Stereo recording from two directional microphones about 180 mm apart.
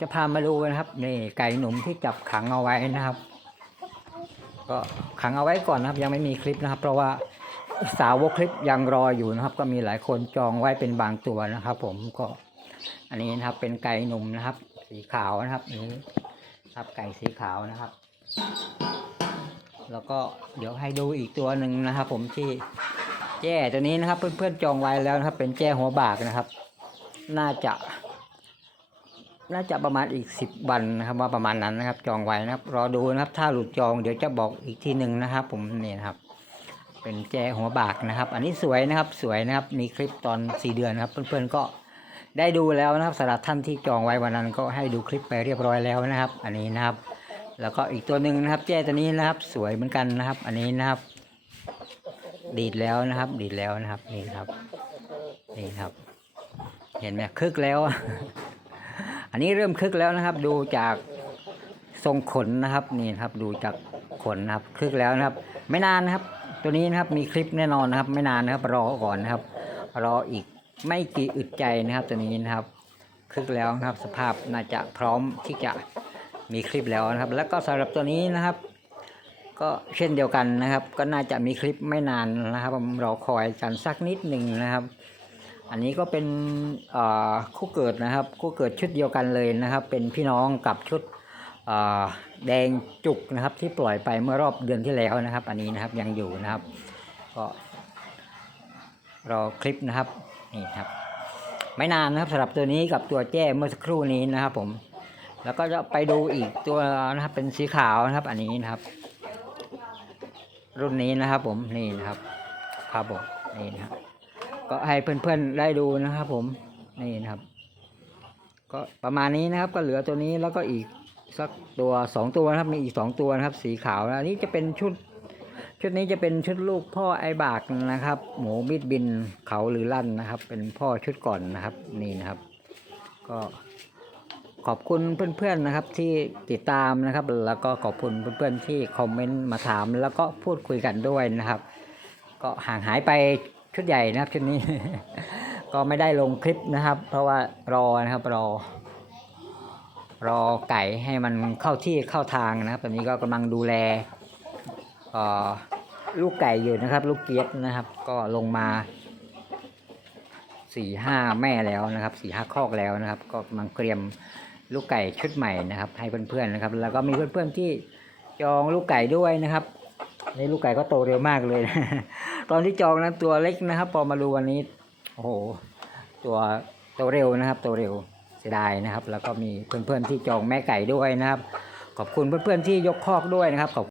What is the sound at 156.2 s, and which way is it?
Speech, 10° left (ahead or behind).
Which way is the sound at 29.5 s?
15° right (ahead or behind).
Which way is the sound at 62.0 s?
10° right (ahead or behind).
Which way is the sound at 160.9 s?
10° right (ahead or behind).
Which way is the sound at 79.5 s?
5° right (ahead or behind).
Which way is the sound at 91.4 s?
5° right (ahead or behind).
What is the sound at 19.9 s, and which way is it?
Speech, centre (ahead or behind).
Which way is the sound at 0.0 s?
10° right (ahead or behind).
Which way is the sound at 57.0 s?
Centre (ahead or behind).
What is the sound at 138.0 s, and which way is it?
Speech, 10° right (ahead or behind).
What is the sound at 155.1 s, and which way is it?
Speech, 5° right (ahead or behind).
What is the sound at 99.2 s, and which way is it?
Speech, 5° right (ahead or behind).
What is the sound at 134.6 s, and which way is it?
Speech, 5° right (ahead or behind).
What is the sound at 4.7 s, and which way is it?
Speech, 5° right (ahead or behind).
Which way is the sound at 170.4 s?
15° left (ahead or behind).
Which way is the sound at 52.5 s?
5° right (ahead or behind).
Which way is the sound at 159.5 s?
50° left (ahead or behind).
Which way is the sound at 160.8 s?
10° right (ahead or behind).